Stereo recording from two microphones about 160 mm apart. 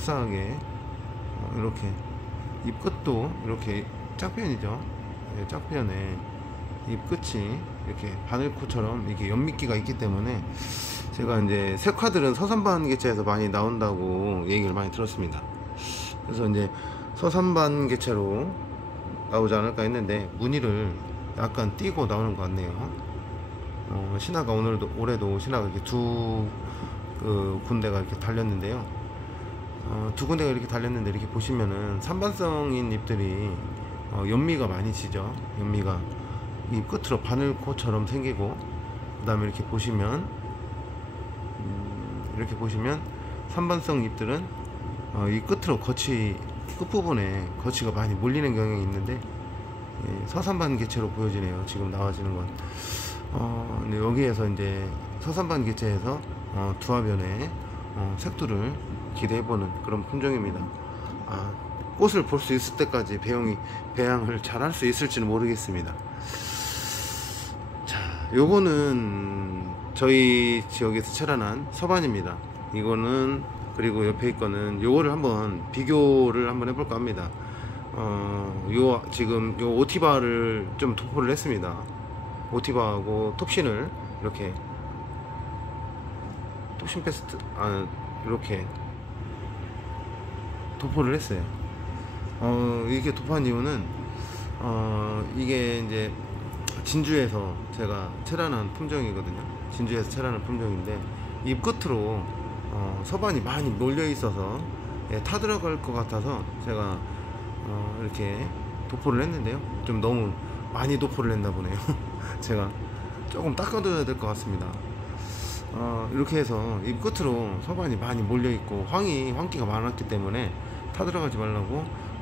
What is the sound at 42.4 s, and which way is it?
Speech, 10° right (ahead or behind).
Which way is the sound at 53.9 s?
10° right (ahead or behind).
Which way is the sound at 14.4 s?
35° right (ahead or behind).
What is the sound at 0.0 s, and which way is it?
Speech, 15° right (ahead or behind).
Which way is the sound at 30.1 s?
10° right (ahead or behind).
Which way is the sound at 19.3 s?
10° right (ahead or behind).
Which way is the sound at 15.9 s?
35° right (ahead or behind).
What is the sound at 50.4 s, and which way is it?
Speech, 5° right (ahead or behind).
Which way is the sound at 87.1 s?
15° right (ahead or behind).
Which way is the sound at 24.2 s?
10° right (ahead or behind).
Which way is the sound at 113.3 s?
15° right (ahead or behind).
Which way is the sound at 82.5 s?
15° right (ahead or behind).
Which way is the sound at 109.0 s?
10° right (ahead or behind).